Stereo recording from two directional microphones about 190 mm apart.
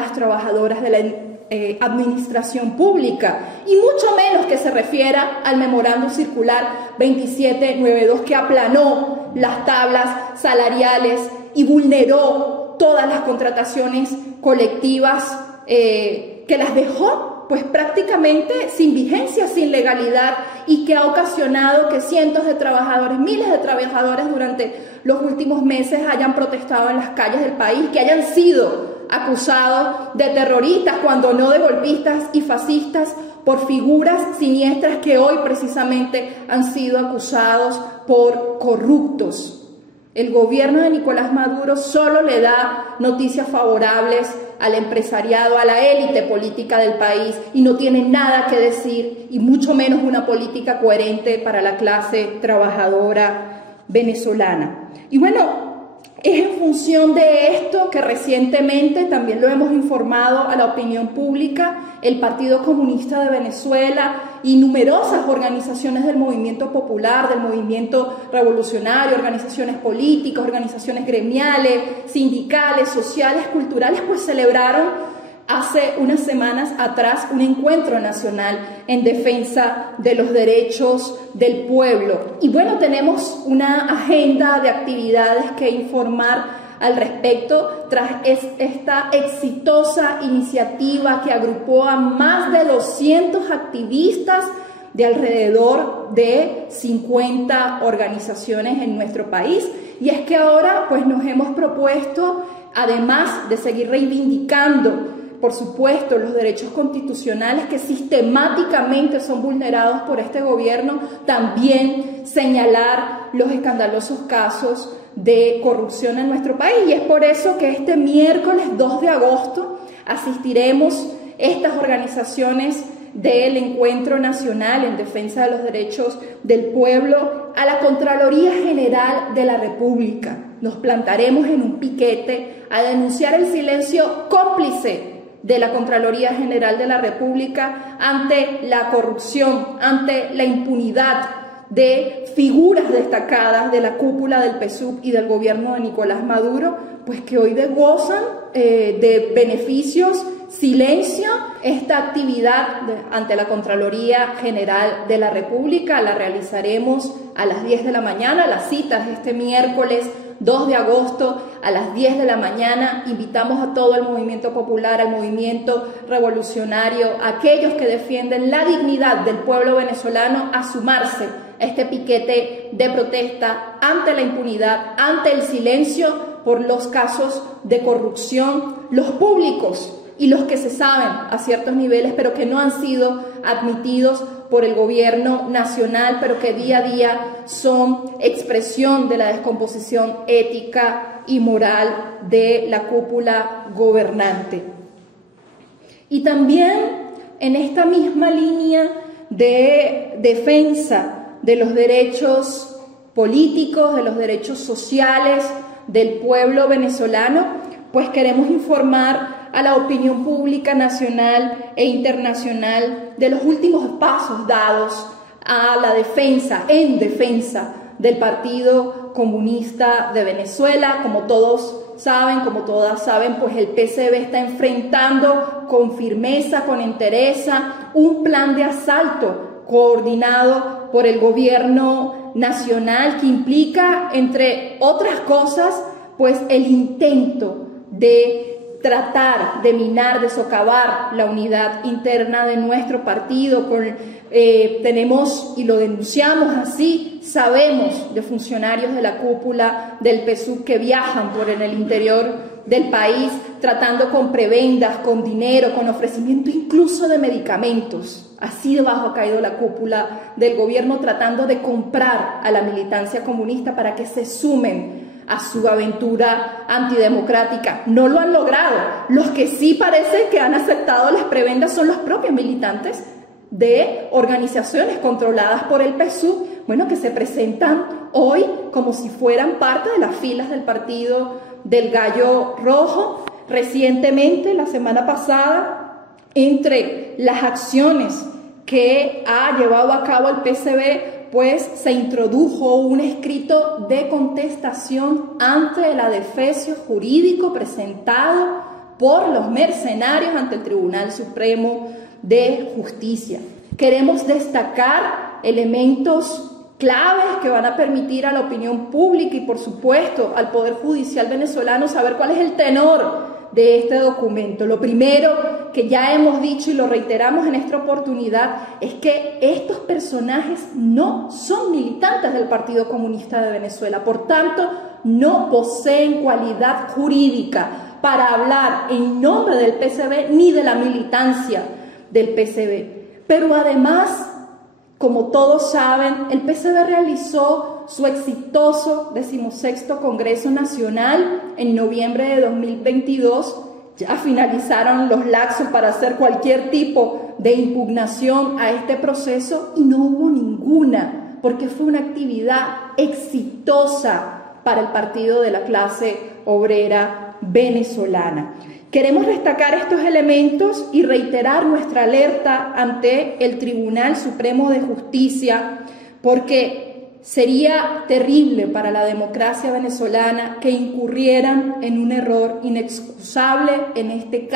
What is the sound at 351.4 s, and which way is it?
A woman's voice, 40° right (ahead or behind).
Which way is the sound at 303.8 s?
40° right (ahead or behind).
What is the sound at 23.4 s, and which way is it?
A woman's voice, 40° right (ahead or behind).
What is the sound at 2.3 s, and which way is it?
A woman's voice, 40° right (ahead or behind).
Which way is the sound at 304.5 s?
40° right (ahead or behind).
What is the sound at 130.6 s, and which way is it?
A woman's voice, 45° right (ahead or behind).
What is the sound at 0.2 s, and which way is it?
A woman's voice, 45° right (ahead or behind).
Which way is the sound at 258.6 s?
40° right (ahead or behind).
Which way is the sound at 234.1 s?
40° right (ahead or behind).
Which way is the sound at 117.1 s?
45° right (ahead or behind).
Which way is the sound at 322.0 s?
40° right (ahead or behind).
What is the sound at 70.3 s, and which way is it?
A woman's voice, 40° right (ahead or behind).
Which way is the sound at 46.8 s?
45° right (ahead or behind).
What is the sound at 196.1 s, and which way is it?
A woman's voice, 40° right (ahead or behind).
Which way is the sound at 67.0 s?
40° right (ahead or behind).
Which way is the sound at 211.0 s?
45° right (ahead or behind).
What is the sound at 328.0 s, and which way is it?
A woman's voice, 40° right (ahead or behind).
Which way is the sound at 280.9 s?
40° right (ahead or behind).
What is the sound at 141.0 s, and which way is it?
A woman's voice, 40° right (ahead or behind).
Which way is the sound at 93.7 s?
40° right (ahead or behind).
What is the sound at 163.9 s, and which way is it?
A woman's voice, 40° right (ahead or behind).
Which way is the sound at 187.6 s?
40° right (ahead or behind).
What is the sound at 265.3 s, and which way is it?
A woman's voice, 40° right (ahead or behind).